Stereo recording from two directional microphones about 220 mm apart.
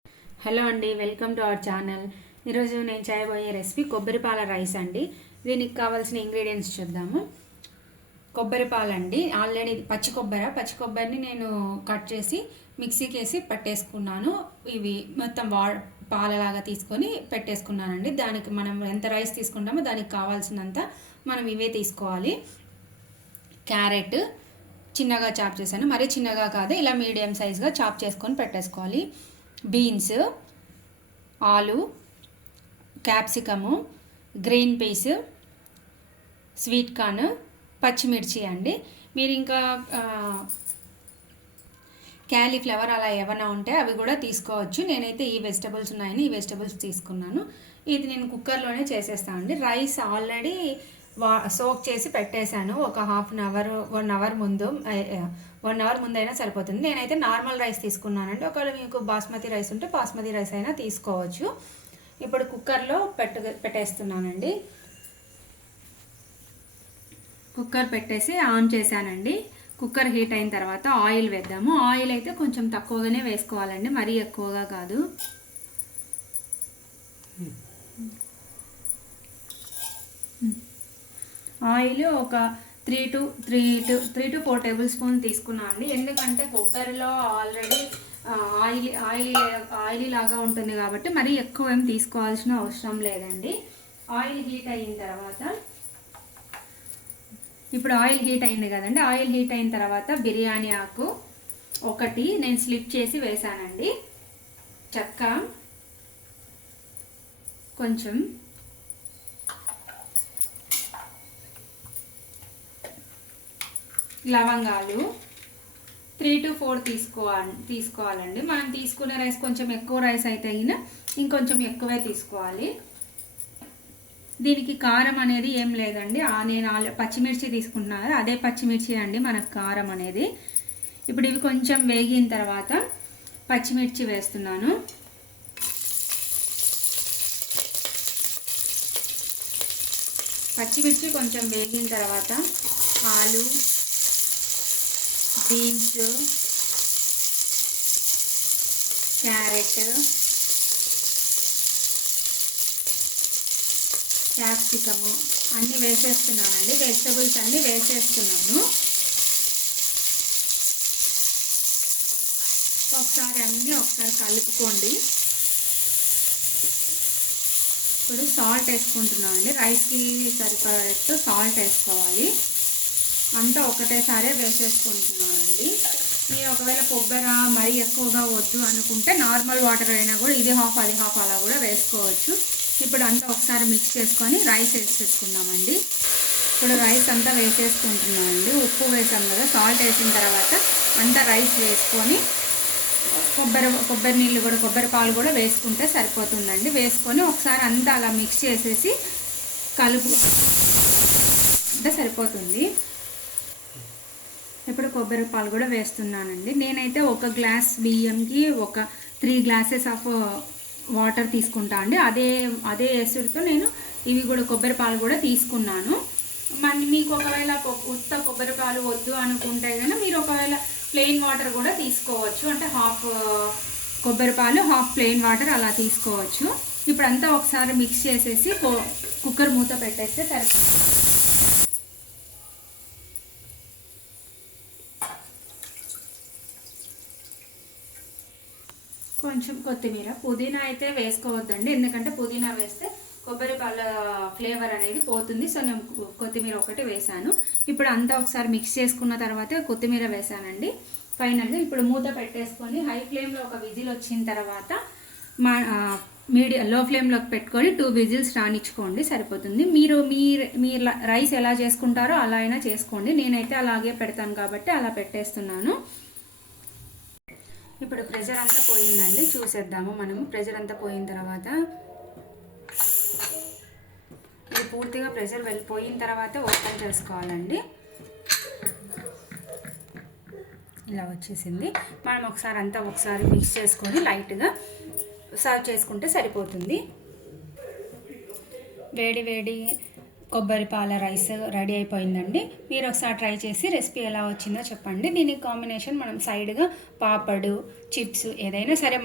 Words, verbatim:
Hello అండి, welcome to our channel. ఈరోజు నేను చేయబోయే రెసిపీ కొబ్బరిపాల రైస్ అండి. దీనికి కావాల్సిన ఇంగ్రీడియంట్స్ చూద్దాము. కొబ్బరిపాలు అండి, ఆల్రెడీ పచ్చి కొబ్బరి పచ్చి కొబ్బరిని నేను కట్ చేసి మిక్సీకి వేసి పట్టేసుకున్నాను. ఇవి మొత్తం వా పాలలాగా తీసుకొని పెట్టేసుకున్నానండి. దానికి మనం ఎంత రైస్ తీసుకుంటామో దానికి కావాల్సినంత మనం ఇవే తీసుకోవాలి. క్యారెట్ చిన్నగా చాప్ చేశాను, మరీ చిన్నగా కాదు, ఇలా మీడియం సైజ్గా చాప్ చేసుకొని పెట్టేసుకోవాలి. బీన్స్, ఆలు, capsicum, green peas, sweet corn, పచ్చిమిర్చి అండి. మీరు ఇంకా క్యాలీఫ్లవర్ అలా ఏమైనా ఉంటే అవి కూడా తీసుకోవచ్చు. నేనైతే ఈ వెజిటబుల్స్ ఉన్నాయని ఈ వెజిటబుల్స్ తీసుకున్నాను. ఇది నేను కుక్కర్లోనే చేసేస్తాను అండి. రైస్ ఆల్రెడీ వా సోక్ చేసి పెట్టేశాను ఒక half an hour one hour ముందు వన్ అవర్ ముందైనా సరిపోతుంది. నేనైతే నార్మల్ రైస్ తీసుకున్నానండి. ఒకవేళ మీకు బాస్మతి రైస్ ఉంటే బాస్మతి రైస్ అయినా తీసుకోవచ్చు. ఇప్పుడు కుక్కర్లో పెట్టు పెట్టేస్తున్నానండి. కుక్కర్ పెట్టేసి ఆన్ చేశానండి. కుక్కర్ హీట్ అయిన తర్వాత ఆయిల్ వేద్దాము. ఆయిల్ అయితే కొంచెం తక్కువగానే వేసుకోవాలండి, మరీ ఎక్కువగా కాదు. ఆయిల్ ఒక three to three to three to four table spoon తీసుకున్నాను అండి. ఎందుకంటే కొబ్బరిలో ఆల్రెడీ ఆయిల్ ఆయిల్ ఆయిలీ లాగా ఉంటుంది కాబట్టి మరీ ఎక్కువ ఏం తీసుకోవాల్సిన అవసరం లేదండి. ఆయిల్ హీట్ అయిన తర్వాత ఇప్పుడు ఆయిల్ హీట్ అయింది కదండి. ఆయిల్ హీట్ అయిన తర్వాత బిర్యానీ ఆకు ఒకటి నేను స్లిప్ చేసి వేసానండి. చెక్క కొంచెం, లవంగాలు త్రీ టు ఫోర్ తీసుకోవాలి తీసుకోవాలండి మనం తీసుకునే రైస్ కొంచెం ఎక్కువ రైస్ అయితే అయినా ఇంకొంచెం ఎక్కువే తీసుకోవాలి. దీనికి కారం అనేది ఏం లేదండి. నేను పచ్చిమిర్చి తీసుకుంటున్నాను, అదే పచ్చిమిర్చి అండి మనకు కారం అనేది. ఇప్పుడు ఇవి కొంచెం వేగిన తర్వాత పచ్చిమిర్చి వేస్తున్నాను. పచ్చిమిర్చి కొంచెం వేగిన తర్వాత ఆలు, బీన్స్, క్యారెట్, క్యాప్సికము అన్నీ వేసేస్తున్నానండి. వెజిటబుల్స్ అన్నీ వేసేస్తున్నాను. ఒకసారి అన్నీ ఒకసారి కలుపుకోండి. ఇప్పుడు సాల్ట్ వేసుకుంటున్నాను అండి. రైస్కి సరిపడేట్టు సాల్ట్ వేసుకోవాలి. అంతా ఒకటేసారే వేసేసుకుంటున్నానండి. మీరు ఒకవేళ కొబ్బరి మరీ ఎక్కువగా వద్దు అనుకుంటే నార్మల్ వాటర్ అయినా కూడా ఇది హాఫ్ అది హాఫ్ అలా కూడా వేసుకోవచ్చు. ఇప్పుడు అంతా ఒకసారి మిక్స్ చేసుకొని రైస్ వేసేసుకుందామండి. ఇప్పుడు రైస్ అంతా వేసేసుకుంటున్నామండి. ఉప్పు వేసాం కదా, సాల్ట్ వేసిన తర్వాత అంతా రైస్ వేసుకొని కొబ్బరి కొబ్బరి నీళ్ళు కూడా కొబ్బరి పాలు కూడా వేసుకుంటే సరిపోతుందండి. వేసుకొని ఒకసారి అంతా అలా మిక్స్ చేసేసి కలుపు అంటే సరిపోతుంది. ఇప్పుడు కొబ్బరి పాలు కూడా వేస్తున్నానండి. నేనైతే ఒక గ్లాస్ బియ్యంకి ఒక త్రీ గ్లాసెస్ ఆఫ్ వాటర్ తీసుకుంటా అండి. అదే అదే ఎసురుతో నేను ఇవి కూడా కొబ్బరి పాలు కూడా తీసుకున్నాను. మరి మీకు ఒకవేళ ఉత్త కొబ్బరి పాలు వద్దు అనుకుంటే కనుక మీరు ఒకవేళ ప్లెయిన్ వాటర్ కూడా తీసుకోవచ్చు. అంటే హాఫ్ కొబ్బరి పాలు హాఫ్ ప్లెయిన్ వాటర్ అలా తీసుకోవచ్చు. ఇప్పుడు అంతా ఒకసారి మిక్స్ చేసేసి కుక్కర్ మూత పెట్టేస్తే సరిపోతుంది. కొంచెం కొత్తిమీర, పుదీనా అయితే వేసుకోవద్దండి, ఎందుకంటే పుదీనా వేస్తే కొబ్బరి పాల ఫ్లేవర్ అనేది పోతుంది. సో నేను కొత్తిమీర ఒకటి వేసాను. ఇప్పుడు అంతా ఒకసారి మిక్స్ చేసుకున్న తర్వాతే కొత్తిమీర వేసానండి ఫైనల్గా. ఇప్పుడు మూత పెట్టేసుకొని హై ఫ్లేమ్లో ఒక విజిల్ వచ్చిన తర్వాత మా మీడియం లో ఫ్లేమ్లోకి పెట్టుకొని టూ విజిల్స్ రానిచ్చుకోండి, సరిపోతుంది. మీరు మీ మీ రైస్ ఎలా చేసుకుంటారో అలా అయినా చేసుకోండి. నేనైతే అలాగే పెడతాను కాబట్టి అలా పెట్టేస్తున్నాను. ఇప్పుడు ప్రెషర్ అంతా పోయిందండి, చూసేద్దాము మనము. ప్రెషర్ అంతా పోయిన తర్వాత ఇది పూర్తిగా ప్రెషర్ వెళ్ళిపోయిన తర్వాత ఓపెన్ చేసుకోవాలండి. ఇలా వచ్చేసింది. మనం ఒకసారి అంతా ఒకసారి మిక్స్ చేసుకొని లైట్గా సర్వ్ చేసుకుంటే సరిపోతుంది. వేడి వేడి కొబ్బరి పాల రైస్ రెడీ అయిపోయిందండి. మీరు ఒకసారి ట్రై చేసి రెసిపీ ఎలా వచ్చిందో చెప్పండి. దీనికి కాంబినేషన్ మనం సైడ్గా పాపడు, చిప్స్ ఏదైనా సరే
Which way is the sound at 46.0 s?
35° right (ahead or behind).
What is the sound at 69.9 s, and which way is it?
A woman's voice, 50° left (ahead or behind).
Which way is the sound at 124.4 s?
50° left (ahead or behind).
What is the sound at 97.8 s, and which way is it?
A woman's voice, 50° left (ahead or behind).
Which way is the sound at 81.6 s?
55° left (ahead or behind).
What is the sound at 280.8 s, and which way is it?
A woman's voice, 50° left (ahead or behind).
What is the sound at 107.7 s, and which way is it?
Speech, 50° left (ahead or behind).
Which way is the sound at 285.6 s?
50° left (ahead or behind).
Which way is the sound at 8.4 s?
35° right (ahead or behind).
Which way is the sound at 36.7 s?
35° right (ahead or behind).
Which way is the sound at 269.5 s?
55° left (ahead or behind).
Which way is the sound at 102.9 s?
50° left (ahead or behind).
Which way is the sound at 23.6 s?
35° right (ahead or behind).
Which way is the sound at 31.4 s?
35° right (ahead or behind).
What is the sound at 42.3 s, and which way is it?
A woman's voice, 35° right (ahead or behind).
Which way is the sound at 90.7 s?
50° left (ahead or behind).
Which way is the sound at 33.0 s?
35° right (ahead or behind).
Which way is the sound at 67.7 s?
50° left (ahead or behind).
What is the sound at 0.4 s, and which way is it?
Speech, 25° right (ahead or behind).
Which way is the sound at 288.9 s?
40° left (ahead or behind).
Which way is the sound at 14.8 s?
40° right (ahead or behind).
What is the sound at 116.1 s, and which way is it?
A woman's voice, 55° left (ahead or behind).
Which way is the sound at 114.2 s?
45° left (ahead or behind).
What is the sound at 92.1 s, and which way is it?
A woman's voice, 50° left (ahead or behind).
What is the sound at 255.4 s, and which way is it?
Speech, 45° left (ahead or behind).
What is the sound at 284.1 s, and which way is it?
A woman's voice, 50° left (ahead or behind).